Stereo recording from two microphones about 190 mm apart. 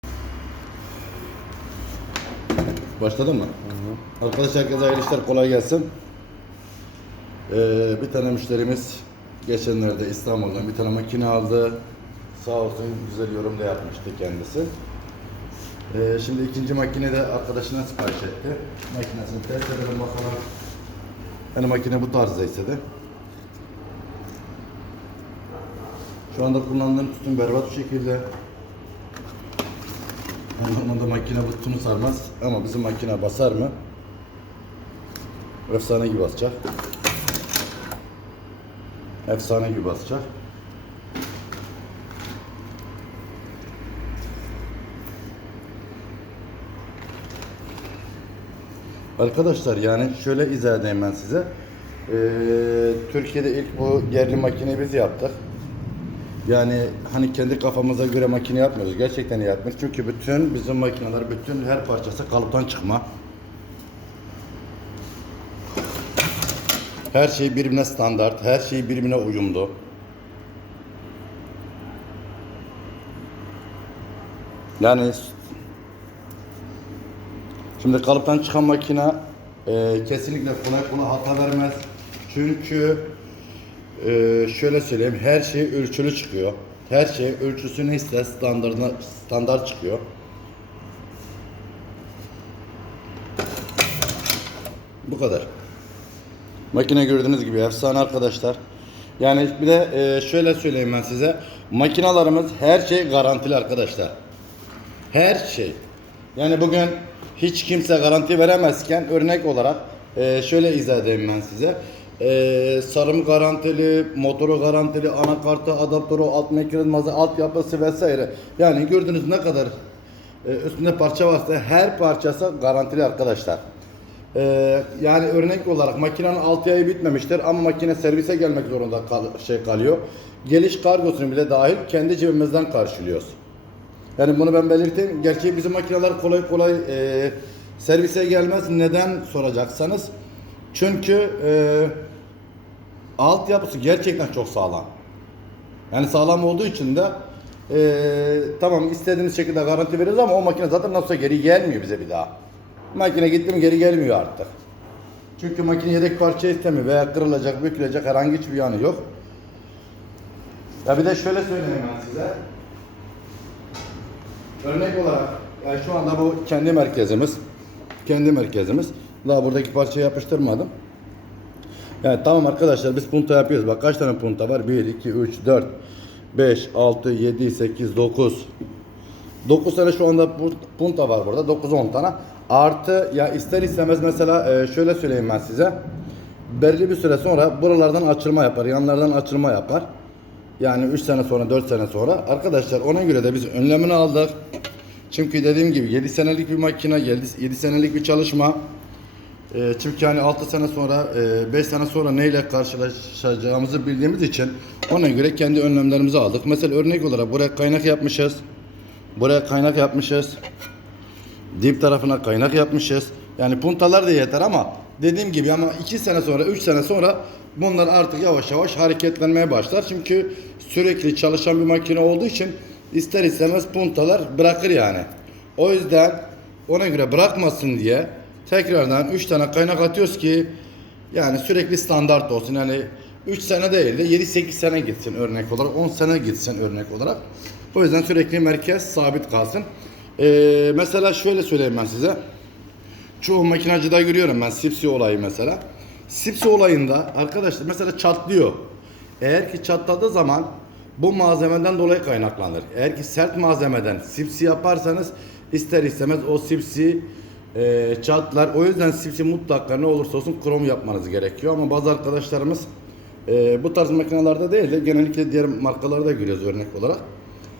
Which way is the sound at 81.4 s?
55° right (ahead or behind).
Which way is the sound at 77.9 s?
40° right (ahead or behind).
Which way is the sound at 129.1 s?
30° right (ahead or behind).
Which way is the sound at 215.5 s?
55° right (ahead or behind).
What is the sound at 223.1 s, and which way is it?
A man's voice, 50° right (ahead or behind).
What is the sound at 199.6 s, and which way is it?
A man's voice, 50° right (ahead or behind).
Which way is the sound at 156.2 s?
40° right (ahead or behind).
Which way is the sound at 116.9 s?
30° right (ahead or behind).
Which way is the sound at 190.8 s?
40° right (ahead or behind).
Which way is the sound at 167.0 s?
50° right (ahead or behind).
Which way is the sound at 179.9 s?
90° right.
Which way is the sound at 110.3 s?
45° right (ahead or behind).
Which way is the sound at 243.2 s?
60° right (ahead or behind).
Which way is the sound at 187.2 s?
80° right.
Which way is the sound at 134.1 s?
25° right (ahead or behind).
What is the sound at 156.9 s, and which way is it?
A man's voice, 25° right (ahead or behind).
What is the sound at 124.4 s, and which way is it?
Mantra, 45° right (ahead or behind).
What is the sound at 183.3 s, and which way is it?
A man's voice, 35° right (ahead or behind).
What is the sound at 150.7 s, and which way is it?
A man's voice, 30° right (ahead or behind).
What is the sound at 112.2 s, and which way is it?
Mantra, 50° right (ahead or behind).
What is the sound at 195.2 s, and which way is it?
A man's voice, 35° right (ahead or behind).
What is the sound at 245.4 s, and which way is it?
A man's voice, 50° right (ahead or behind).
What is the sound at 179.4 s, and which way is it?
A man's voice, 35° right (ahead or behind).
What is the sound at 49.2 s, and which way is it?
A man's voice, 40° right (ahead or behind).